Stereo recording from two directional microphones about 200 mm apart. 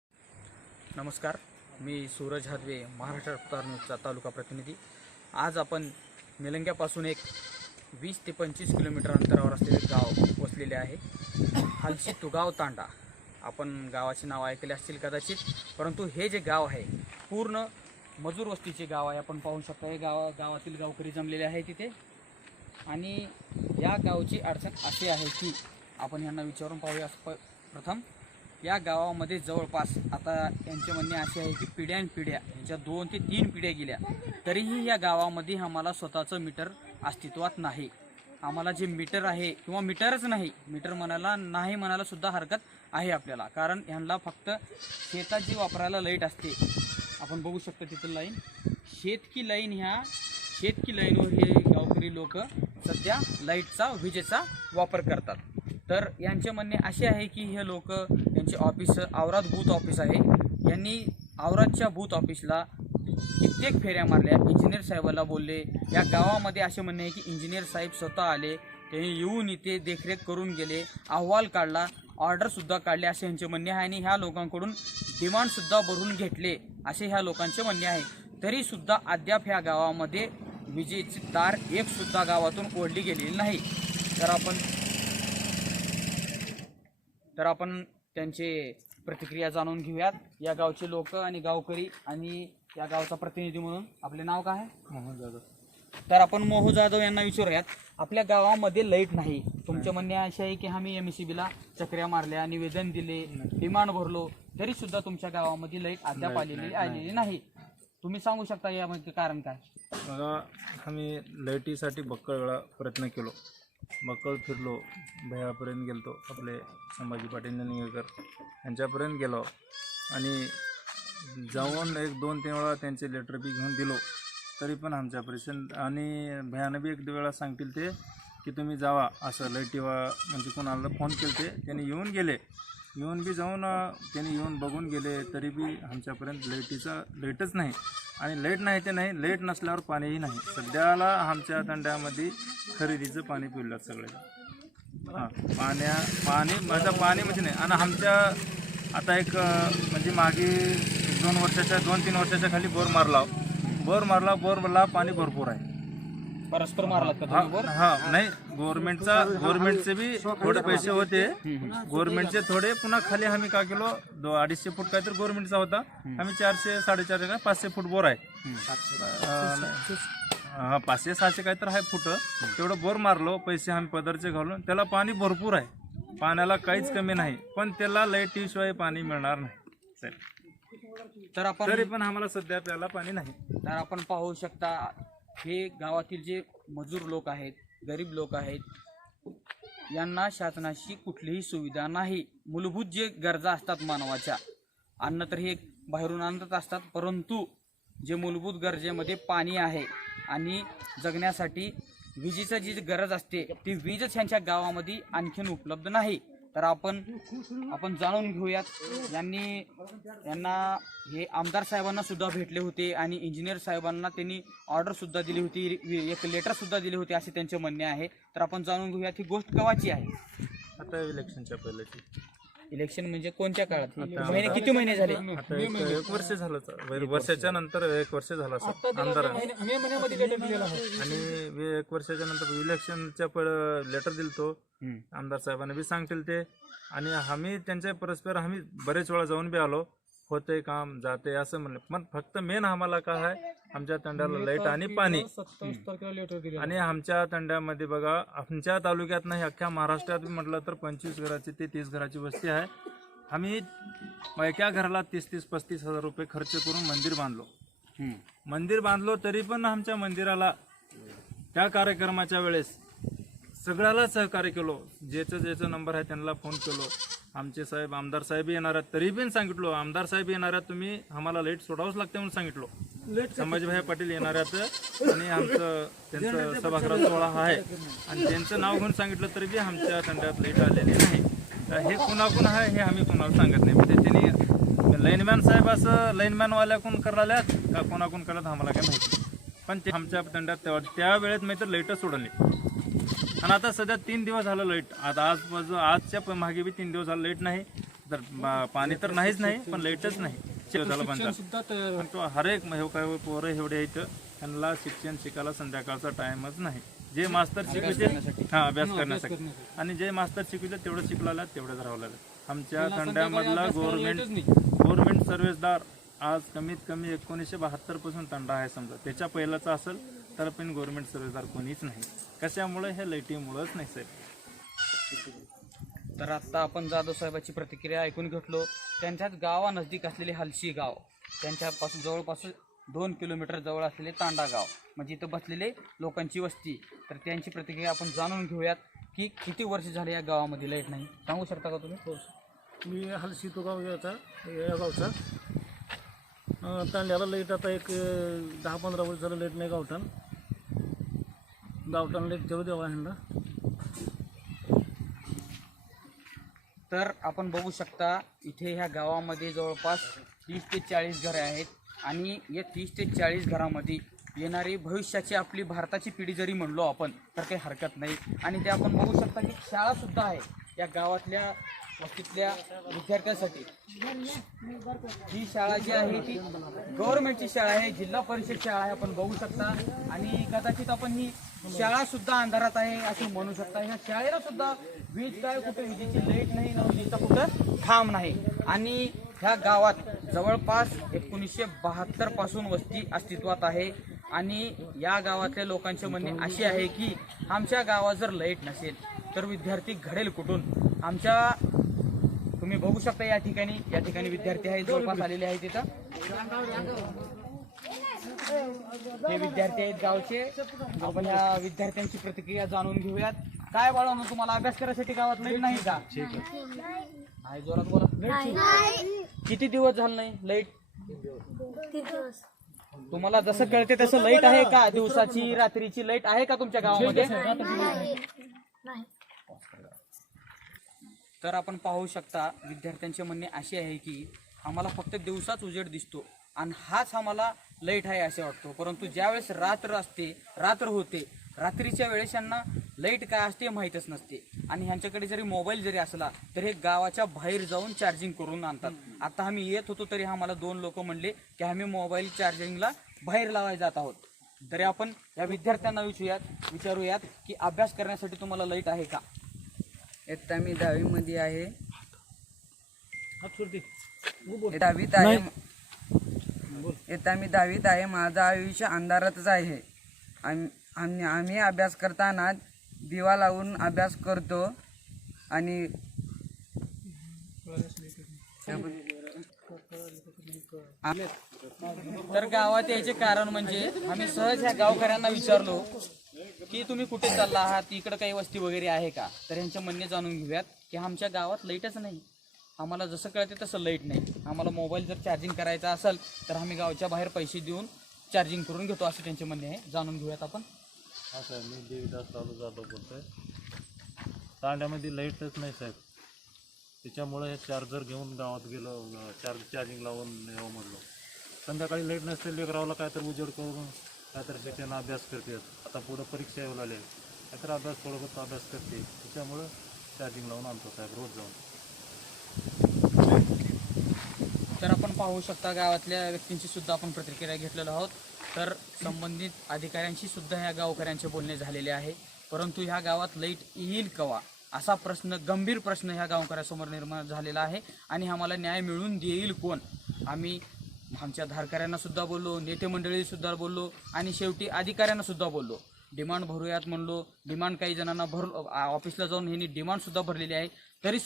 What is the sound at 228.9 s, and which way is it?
Speech, 5° right (ahead or behind).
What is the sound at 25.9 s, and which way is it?
A man's voice, 10° right (ahead or behind).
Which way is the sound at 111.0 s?
5° right (ahead or behind).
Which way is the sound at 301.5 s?
20° right (ahead or behind).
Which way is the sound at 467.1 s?
10° right (ahead or behind).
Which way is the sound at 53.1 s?
10° right (ahead or behind).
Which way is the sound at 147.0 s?
5° right (ahead or behind).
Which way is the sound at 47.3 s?
20° right (ahead or behind).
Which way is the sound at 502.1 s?
5° right (ahead or behind).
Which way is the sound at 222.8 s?
55° right (ahead or behind).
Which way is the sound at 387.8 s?
15° right (ahead or behind).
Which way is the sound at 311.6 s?
10° right (ahead or behind).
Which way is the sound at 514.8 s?
10° right (ahead or behind).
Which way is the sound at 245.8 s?
25° right (ahead or behind).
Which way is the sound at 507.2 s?
5° right (ahead or behind).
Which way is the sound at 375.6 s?
20° right (ahead or behind).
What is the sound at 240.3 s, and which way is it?
A man's voice, centre (ahead or behind).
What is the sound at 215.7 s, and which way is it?
Speech, 5° right (ahead or behind).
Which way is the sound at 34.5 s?
5° right (ahead or behind).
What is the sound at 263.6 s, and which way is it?
Speech, 10° right (ahead or behind).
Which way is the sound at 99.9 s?
15° right (ahead or behind).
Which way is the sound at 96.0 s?
35° right (ahead or behind).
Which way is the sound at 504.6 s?
5° right (ahead or behind).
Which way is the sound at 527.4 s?
Centre (ahead or behind).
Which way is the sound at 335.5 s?
10° right (ahead or behind).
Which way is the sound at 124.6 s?
5° right (ahead or behind).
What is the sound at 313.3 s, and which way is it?
Speech, 25° right (ahead or behind).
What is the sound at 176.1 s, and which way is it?
A man's voice, centre (ahead or behind).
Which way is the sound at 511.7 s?
5° right (ahead or behind).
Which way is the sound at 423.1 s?
35° right (ahead or behind).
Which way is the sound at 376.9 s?
15° right (ahead or behind).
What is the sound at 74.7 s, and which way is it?
Speech, 30° left (ahead or behind).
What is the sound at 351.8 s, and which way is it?
Speech, centre (ahead or behind).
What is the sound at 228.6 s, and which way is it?
A man's voice, 30° right (ahead or behind).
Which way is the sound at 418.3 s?
10° right (ahead or behind).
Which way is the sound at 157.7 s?
5° right (ahead or behind).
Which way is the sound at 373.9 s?
30° left (ahead or behind).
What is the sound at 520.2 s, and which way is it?
Speech, 10° right (ahead or behind).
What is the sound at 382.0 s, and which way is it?
A man's voice, 5° right (ahead or behind).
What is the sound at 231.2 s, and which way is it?
Speech, 5° right (ahead or behind).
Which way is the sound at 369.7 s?
25° right (ahead or behind).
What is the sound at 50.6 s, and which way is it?
Speech, 40° right (ahead or behind).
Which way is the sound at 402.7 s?
5° right (ahead or behind).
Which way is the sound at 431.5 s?
5° right (ahead or behind).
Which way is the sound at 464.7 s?
10° right (ahead or behind).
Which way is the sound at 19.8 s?
25° right (ahead or behind).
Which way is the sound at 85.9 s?
45° left (ahead or behind).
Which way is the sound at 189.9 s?
15° right (ahead or behind).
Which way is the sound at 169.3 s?
5° right (ahead or behind).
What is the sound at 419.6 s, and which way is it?
Speech, 40° right (ahead or behind).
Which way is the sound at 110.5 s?
15° right (ahead or behind).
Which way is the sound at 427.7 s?
15° left (ahead or behind).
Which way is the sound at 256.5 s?
55° left (ahead or behind).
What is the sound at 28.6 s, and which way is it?
A man's voice, 5° right (ahead or behind).